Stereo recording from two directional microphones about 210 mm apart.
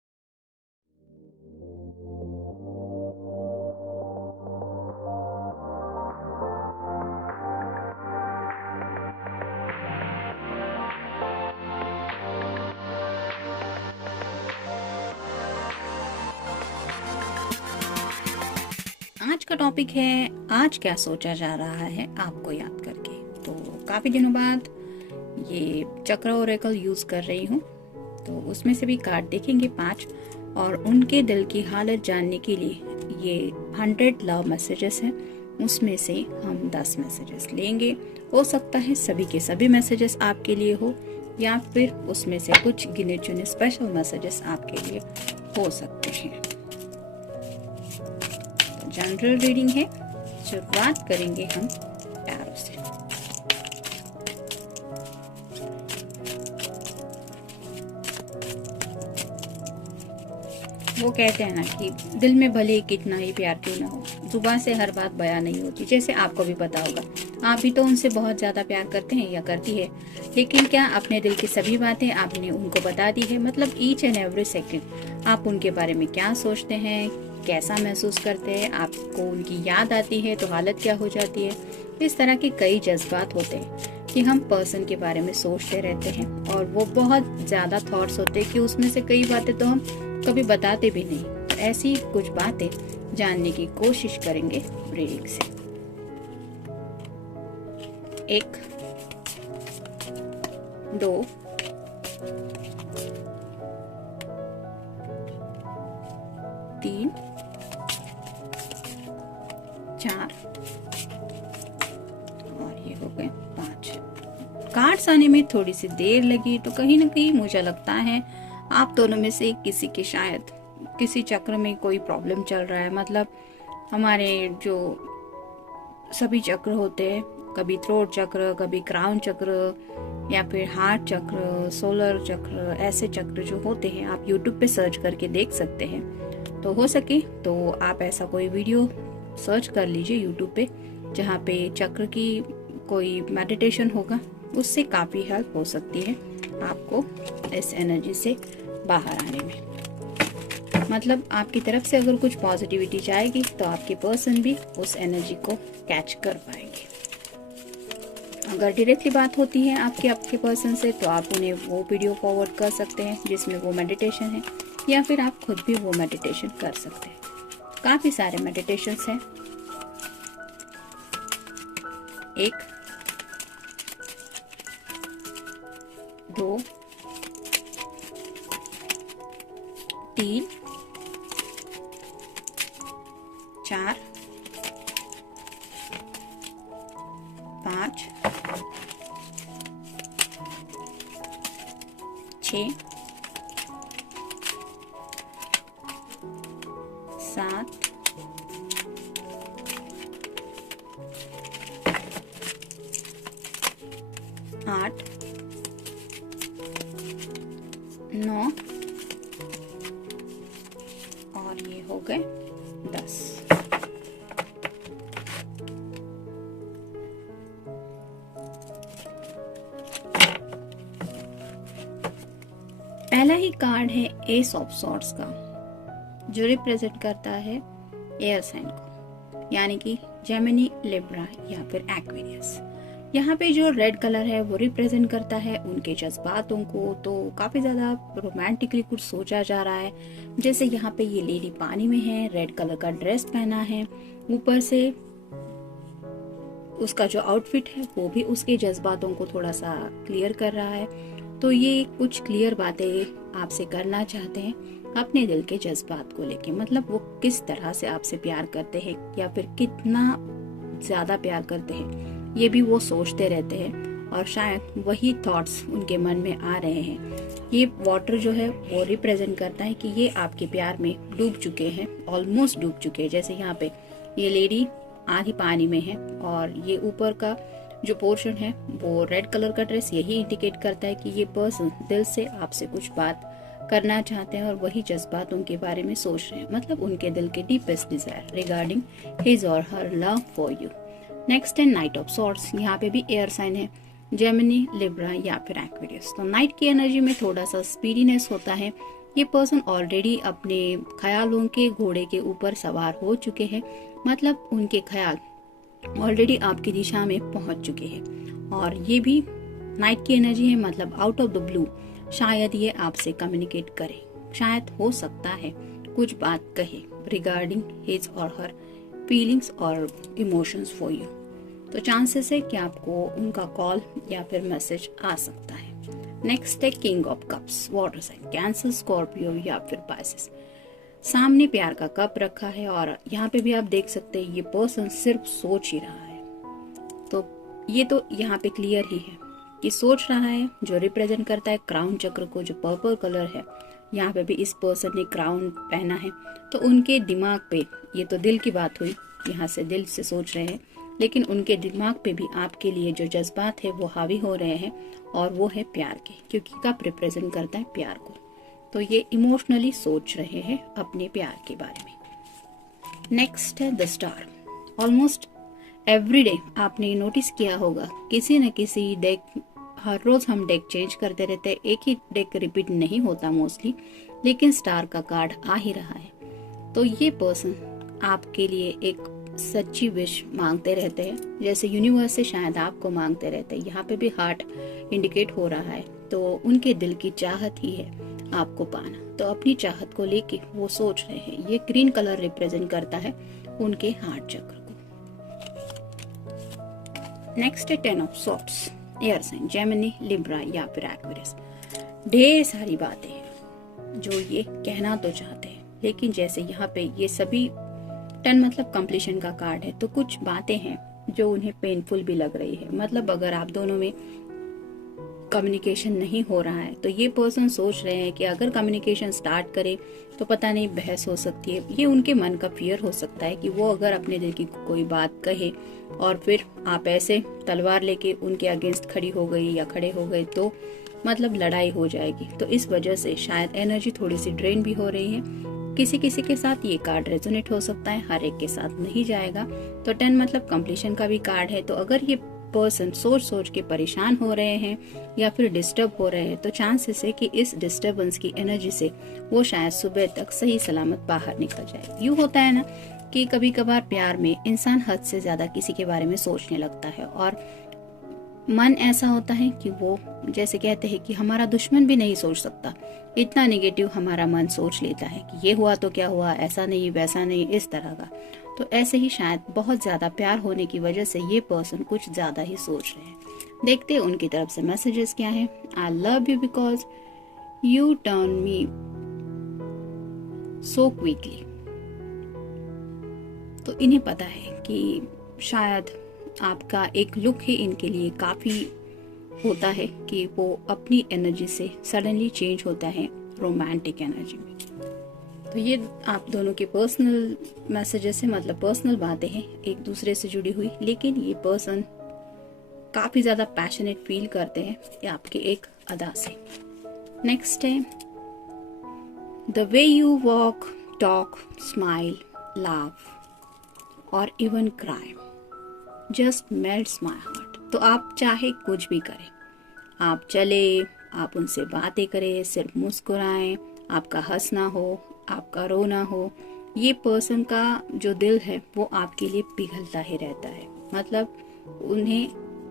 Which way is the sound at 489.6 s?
40° left (ahead or behind).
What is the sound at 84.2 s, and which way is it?
A woman's voice, 45° left (ahead or behind).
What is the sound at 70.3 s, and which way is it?
A woman's voice, 45° left (ahead or behind).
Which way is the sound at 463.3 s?
45° left (ahead or behind).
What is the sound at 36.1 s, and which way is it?
Speech, 45° left (ahead or behind).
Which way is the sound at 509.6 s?
40° left (ahead or behind).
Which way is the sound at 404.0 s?
40° left (ahead or behind).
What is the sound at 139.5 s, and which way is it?
Speech, 50° left (ahead or behind).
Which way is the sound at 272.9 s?
40° left (ahead or behind).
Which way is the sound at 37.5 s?
45° left (ahead or behind).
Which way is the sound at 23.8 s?
45° left (ahead or behind).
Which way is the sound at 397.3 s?
40° left (ahead or behind).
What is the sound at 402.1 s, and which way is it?
Speech, 40° left (ahead or behind).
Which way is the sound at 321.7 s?
40° left (ahead or behind).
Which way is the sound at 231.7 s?
40° left (ahead or behind).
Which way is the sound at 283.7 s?
40° left (ahead or behind).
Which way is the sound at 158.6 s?
45° left (ahead or behind).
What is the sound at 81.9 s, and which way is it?
A woman's voice, 45° left (ahead or behind).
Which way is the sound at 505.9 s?
40° left (ahead or behind).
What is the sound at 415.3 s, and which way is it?
Speech, 40° left (ahead or behind).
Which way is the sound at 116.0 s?
45° left (ahead or behind).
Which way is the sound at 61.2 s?
40° left (ahead or behind).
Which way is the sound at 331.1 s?
35° left (ahead or behind).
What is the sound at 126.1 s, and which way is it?
Speech, 50° left (ahead or behind).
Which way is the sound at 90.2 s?
40° left (ahead or behind).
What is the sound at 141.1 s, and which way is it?
Speech, 50° left (ahead or behind).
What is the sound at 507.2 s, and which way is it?
Speech, 40° left (ahead or behind).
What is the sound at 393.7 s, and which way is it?
Speech, 40° left (ahead or behind).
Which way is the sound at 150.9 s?
45° left (ahead or behind).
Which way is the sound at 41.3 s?
45° left (ahead or behind).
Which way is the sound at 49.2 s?
45° left (ahead or behind).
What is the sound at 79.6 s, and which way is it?
A woman's voice, 45° left (ahead or behind).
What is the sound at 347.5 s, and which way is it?
A woman's voice, 40° left (ahead or behind).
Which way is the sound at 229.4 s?
40° left (ahead or behind).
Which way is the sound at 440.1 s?
40° left (ahead or behind).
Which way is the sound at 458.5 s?
45° left (ahead or behind).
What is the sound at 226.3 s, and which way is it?
Speech, 35° left (ahead or behind).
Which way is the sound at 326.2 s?
40° left (ahead or behind).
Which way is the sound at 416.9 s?
40° left (ahead or behind).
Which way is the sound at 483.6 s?
35° left (ahead or behind).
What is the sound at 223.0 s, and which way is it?
Speech, 40° left (ahead or behind).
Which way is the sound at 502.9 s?
40° left (ahead or behind).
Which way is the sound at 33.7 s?
45° left (ahead or behind).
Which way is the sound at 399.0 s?
40° left (ahead or behind).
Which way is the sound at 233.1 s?
40° left (ahead or behind).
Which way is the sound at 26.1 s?
50° left (ahead or behind).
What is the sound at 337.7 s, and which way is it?
Speech, 40° left (ahead or behind).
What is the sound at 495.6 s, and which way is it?
Speech, 45° left (ahead or behind).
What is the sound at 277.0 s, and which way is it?
Speech, 40° left (ahead or behind).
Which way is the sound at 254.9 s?
40° left (ahead or behind).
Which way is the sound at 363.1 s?
40° left (ahead or behind).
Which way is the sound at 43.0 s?
40° left (ahead or behind).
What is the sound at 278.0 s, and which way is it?
A woman's voice, 40° left (ahead or behind).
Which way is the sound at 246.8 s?
40° left (ahead or behind).